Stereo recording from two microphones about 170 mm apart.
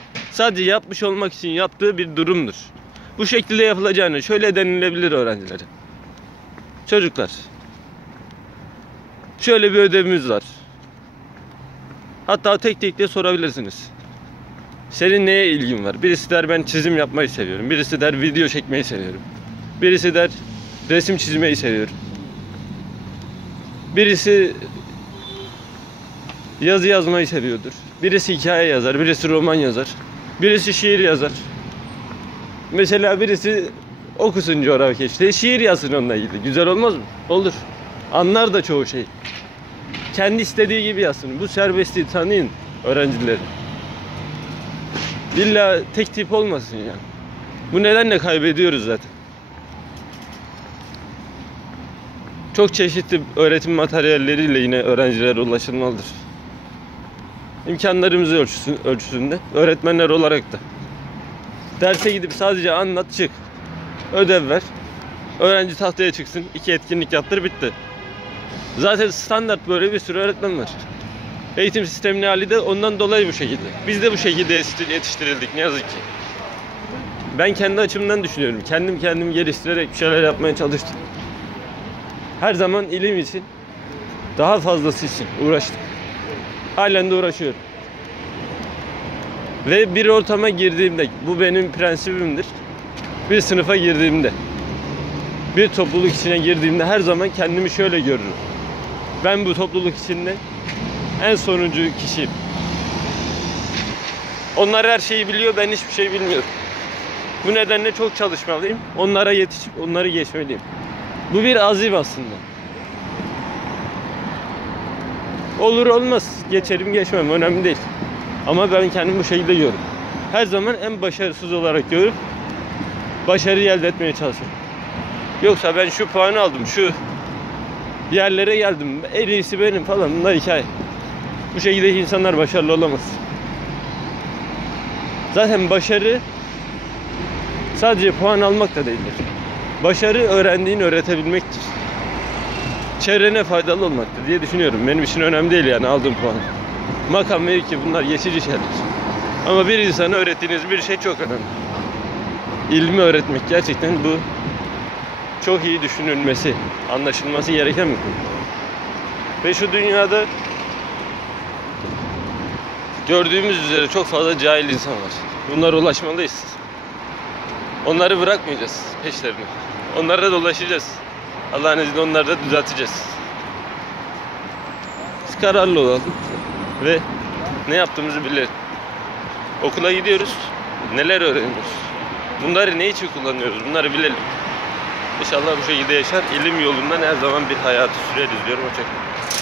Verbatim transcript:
Sadece yapmış olmak için yaptığı bir durumdur. Bu şekilde yapılacağını şöyle denilebilir öğrencilere. Çocuklar, şöyle bir ödevimiz var. Hatta tek tek de sorabilirsiniz. Senin neye ilgin var? Birisi der ben çizim yapmayı seviyorum. Birisi der video çekmeyi seviyorum. Birisi der resim çizmeyi seviyorum. Birisi yazı yazmayı seviyordur. Birisi hikaye yazar, birisi roman yazar. Birisi şiir yazar. Mesela birisi okusun coğrafya işte, şiir yazsın onunla ilgili. Güzel olmaz mı? Olur. Anlar da çoğu şey. Kendi istediği gibi yazsın. Bu serbestliği tanıyın öğrencilerin. İlla tek tip olmasın yani. Bu nedenle kaybediyoruz zaten. Çok çeşitli öğretim materyalleriyle yine öğrencilere ulaşılmalıdır. İmkanlarımız ölçüsünde, öğretmenler olarak da. Derse gidip sadece anlat, çık. Ödev ver. Öğrenci tahtaya çıksın, iki etkinlik yaptır, bitti. Zaten standart böyle bir sürü öğretmen var. Eğitim sisteminin hali de ondan dolayı bu şekilde. Biz de bu şekilde yetiştirildik ne yazık ki. Ben kendi açımdan düşünüyorum. Kendim kendimi geliştirerek bir şeyler yapmaya çalıştım. Her zaman ilim için, daha fazlası için uğraştım. Halen de uğraşıyorum. Ve bir ortama girdiğimde, bu benim prensibimdir. Bir sınıfa girdiğimde, bir topluluk içine girdiğimde her zaman kendimi şöyle görürüm. Ben bu topluluk içinde en sonuncu kişiyim. Onlar her şeyi biliyor, ben hiçbir şey bilmiyorum. Bu nedenle çok çalışmalıyım. Onlara yetişip onları geçmeliyim. Bu bir azim aslında. Olur olmaz, geçerim geçmem önemli değil. Ama ben kendimi bu şekilde görüyorum. Her zaman en başarısız olarak görüp başarıyı elde etmeye çalışıyorum. Yoksa ben şu puanı aldım, şu yerlere geldim, en iyisi benim falan, bunlar hikaye. Bu şekilde insanlar başarılı olamaz. Zaten başarı sadece puan almak da değildir. Başarı öğrendiğini öğretebilmektir. Çevrene faydalı olmaktır diye düşünüyorum. Benim için önemli değil yani aldığım puan. Makam, mevki bunlar geçici şeyler. Ama bir insana öğrettiğiniz bir şey çok önemli. İlmi öğretmek gerçekten bu çok iyi düşünülmesi, anlaşılması gereken bir konu. Ve şu dünyada gördüğümüz üzere çok fazla cahil insan var. Bunlara ulaşmalıyız. Onları bırakmayacağız peşlerine. Onlara dolaşacağız. Allah'ın izniyle onları da düzelteceğiz. Biz kararlı olalım ve ne yaptığımızı bilelim. Okula gidiyoruz, neler öğreniyoruz? Bunları ne için kullanıyoruz? Bunları bilelim. İnşallah bu şekilde yaşar, ilim yolundan her zaman bir hayatı süreriz diyorum. Hoşçakalın.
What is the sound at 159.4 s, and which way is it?
Speech, 15° left (ahead or behind).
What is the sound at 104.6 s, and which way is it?
Speech, 10° left (ahead or behind).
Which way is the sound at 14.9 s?
10° left (ahead or behind).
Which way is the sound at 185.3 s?
Centre (ahead or behind).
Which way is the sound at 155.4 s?
15° left (ahead or behind).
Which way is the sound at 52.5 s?
5° left (ahead or behind).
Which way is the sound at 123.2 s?
10° left (ahead or behind).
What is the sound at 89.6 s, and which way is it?
Speech, 10° left (ahead or behind).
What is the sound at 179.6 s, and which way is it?
Speech, centre (ahead or behind).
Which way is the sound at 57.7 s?
10° left (ahead or behind).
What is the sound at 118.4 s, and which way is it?
Speech, 10° left (ahead or behind).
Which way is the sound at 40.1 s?
15° left (ahead or behind).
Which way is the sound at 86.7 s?
15° left (ahead or behind).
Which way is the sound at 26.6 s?
15° left (ahead or behind).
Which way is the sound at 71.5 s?
5° left (ahead or behind).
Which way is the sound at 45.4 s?
15° left (ahead or behind).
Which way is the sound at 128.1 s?
10° left (ahead or behind).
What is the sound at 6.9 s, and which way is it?
Speech, 10° left (ahead or behind).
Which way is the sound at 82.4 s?
15° left (ahead or behind).